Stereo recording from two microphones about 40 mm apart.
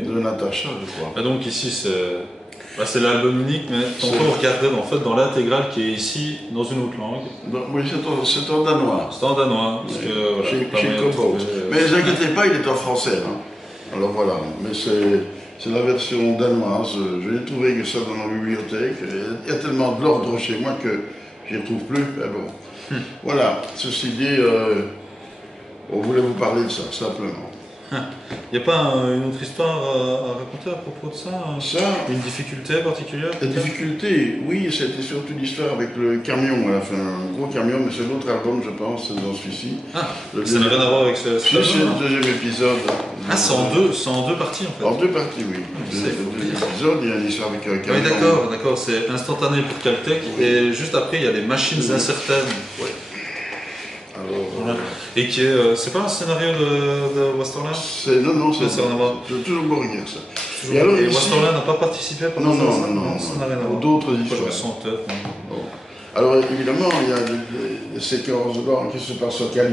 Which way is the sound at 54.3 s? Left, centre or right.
Centre.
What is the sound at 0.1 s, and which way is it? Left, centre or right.
Speech, centre.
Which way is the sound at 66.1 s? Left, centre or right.
Centre.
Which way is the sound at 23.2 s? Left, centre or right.
Centre.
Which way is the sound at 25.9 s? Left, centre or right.
Centre.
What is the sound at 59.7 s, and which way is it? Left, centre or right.
Speech, centre.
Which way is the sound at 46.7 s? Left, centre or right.
Centre.